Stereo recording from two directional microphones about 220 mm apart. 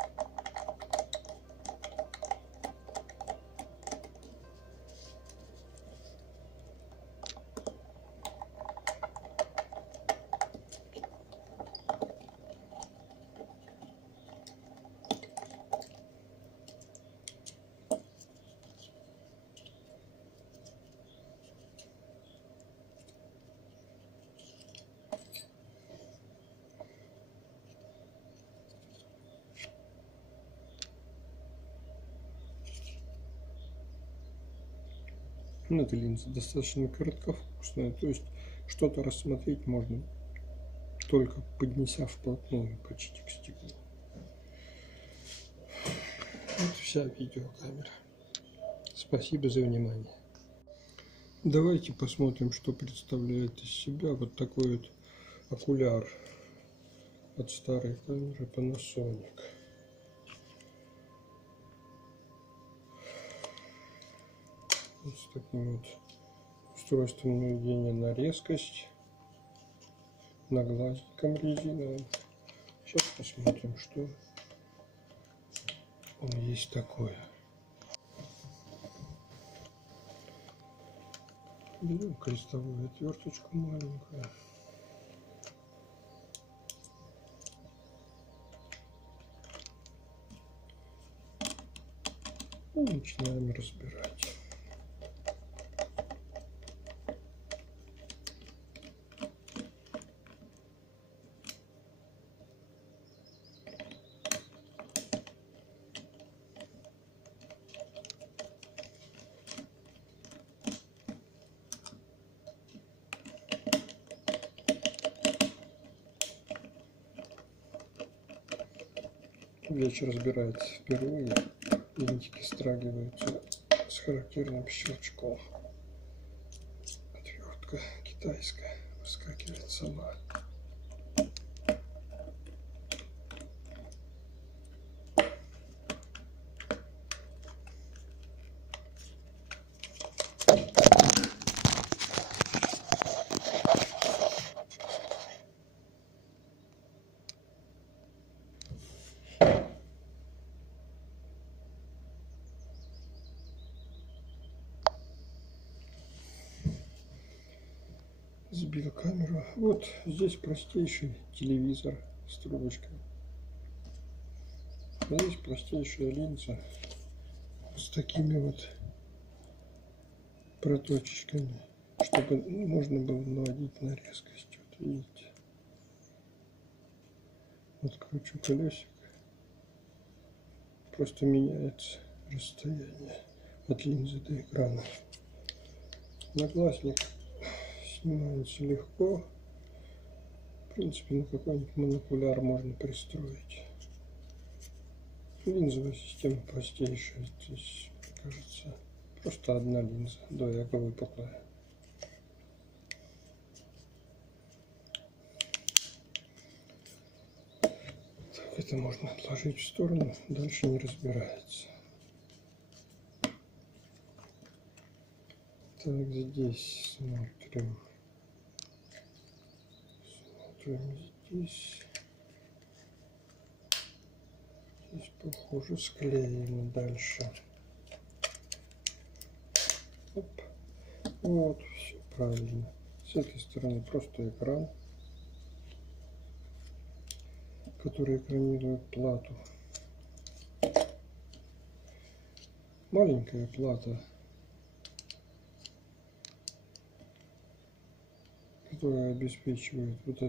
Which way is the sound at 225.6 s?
40° left (ahead or behind).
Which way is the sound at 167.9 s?
25° left (ahead or behind).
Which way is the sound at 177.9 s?
20° left (ahead or behind).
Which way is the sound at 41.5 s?
40° left (ahead or behind).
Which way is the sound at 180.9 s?
25° left (ahead or behind).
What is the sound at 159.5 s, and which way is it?
Speech, 35° left (ahead or behind).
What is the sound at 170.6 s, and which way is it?
Speech, 20° left (ahead or behind).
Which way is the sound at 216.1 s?
40° left (ahead or behind).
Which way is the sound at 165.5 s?
40° left (ahead or behind).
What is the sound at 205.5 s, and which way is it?
Computer keyboard, 90° left.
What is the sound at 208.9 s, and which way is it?
Speech, 40° left (ahead or behind).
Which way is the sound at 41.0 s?
40° left (ahead or behind).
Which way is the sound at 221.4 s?
40° left (ahead or behind).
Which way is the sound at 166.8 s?
10° left (ahead or behind).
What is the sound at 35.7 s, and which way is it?
Speech, 40° left (ahead or behind).